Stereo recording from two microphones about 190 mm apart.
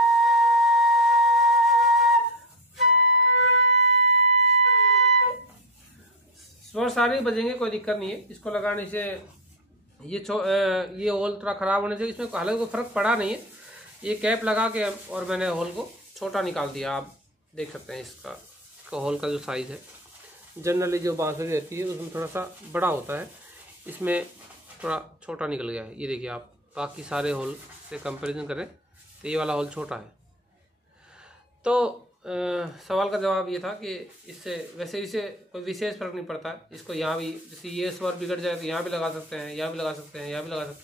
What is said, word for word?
स्वर सारे बजेंगे, कोई दिक्कत नहीं है। इसको लगाने से ये छो ये होल थोड़ा ख़राब होने से इसमें हालांकि कोई फ़र्क पड़ा नहीं है। ये कैप लगा के और मैंने होल को छोटा निकाल दिया। आप देख सकते हैं इसका, इसका होल का जो साइज़ है, जनरली जो बांसुरी रहती है उसमें थोड़ा सा बड़ा होता है, इसमें थोड़ा छोटा निकल गया है। ये देखिए आप बाकी सारे होल से कंपैरिजन करें तो ये वाला होल छोटा है। तो आ, सवाल का जवाब ये था कि इससे वैसे इसे कोई विशेष फ़र्क नहीं पड़ता। इसको यहाँ भी, जैसे ये स्वर बिगड़ जाए तो यहाँ भी लगा सकते हैं, यहाँ भी लगा सकते हैं, यहाँ भी लगा सकते हैं।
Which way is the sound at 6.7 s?
Centre (ahead or behind).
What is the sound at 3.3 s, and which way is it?
Music, 90° left.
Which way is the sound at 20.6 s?
15° right (ahead or behind).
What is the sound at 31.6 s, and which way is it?
Speech, 5° right (ahead or behind).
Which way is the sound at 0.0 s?
Centre (ahead or behind).